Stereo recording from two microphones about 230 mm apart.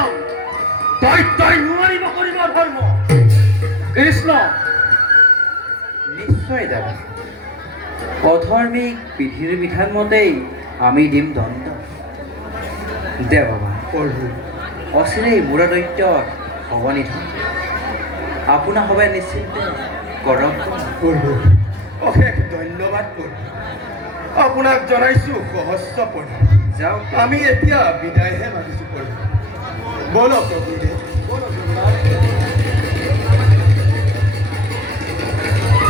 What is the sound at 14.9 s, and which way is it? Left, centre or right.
A man's voice, right.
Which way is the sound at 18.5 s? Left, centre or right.
Right.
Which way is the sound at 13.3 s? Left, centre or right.
Right.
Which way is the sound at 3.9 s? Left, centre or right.
Right.